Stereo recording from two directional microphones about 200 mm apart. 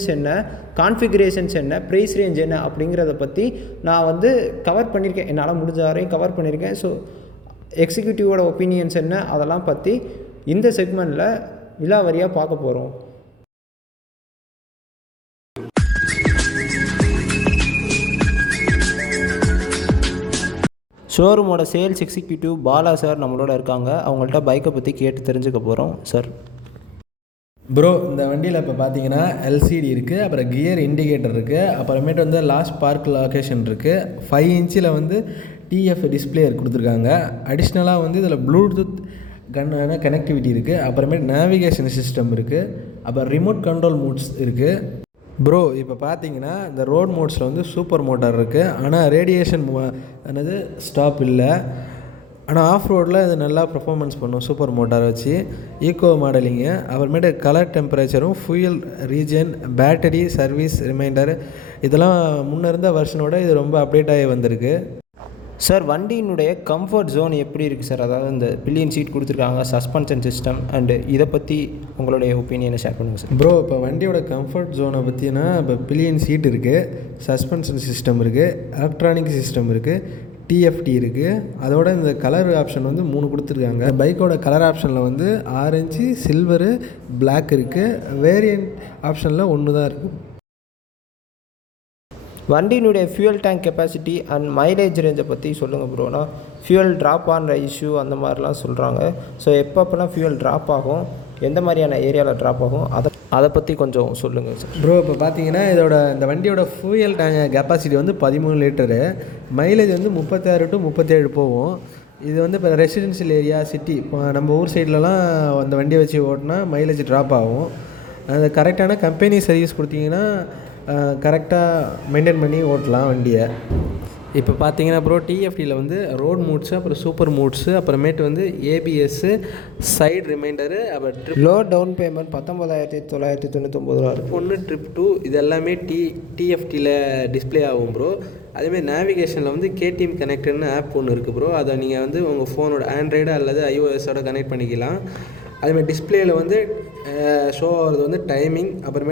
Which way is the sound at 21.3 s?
45° left (ahead or behind).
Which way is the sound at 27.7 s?
40° left (ahead or behind).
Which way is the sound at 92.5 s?
45° left (ahead or behind).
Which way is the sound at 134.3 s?
45° left (ahead or behind).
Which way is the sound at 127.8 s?
50° left (ahead or behind).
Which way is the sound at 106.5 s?
45° left (ahead or behind).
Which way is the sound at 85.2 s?
40° left (ahead or behind).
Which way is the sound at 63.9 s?
45° left (ahead or behind).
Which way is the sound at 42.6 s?
40° left (ahead or behind).